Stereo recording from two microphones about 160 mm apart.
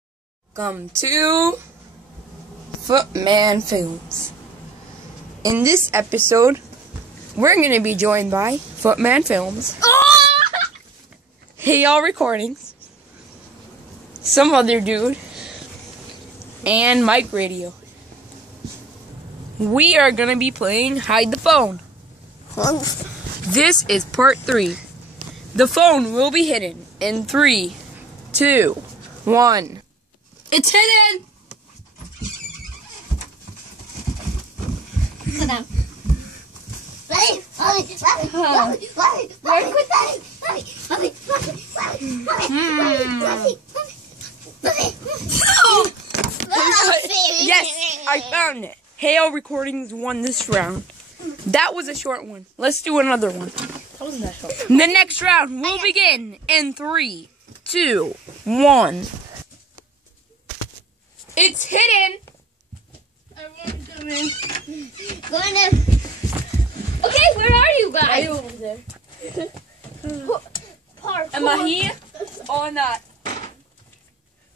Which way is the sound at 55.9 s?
5° right (ahead or behind).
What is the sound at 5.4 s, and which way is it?
Speech, 20° right (ahead or behind).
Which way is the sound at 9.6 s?
20° left (ahead or behind).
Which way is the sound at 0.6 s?
20° right (ahead or behind).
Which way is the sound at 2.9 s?
25° right (ahead or behind).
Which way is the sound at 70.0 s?
15° left (ahead or behind).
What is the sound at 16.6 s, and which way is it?
Speech, 10° right (ahead or behind).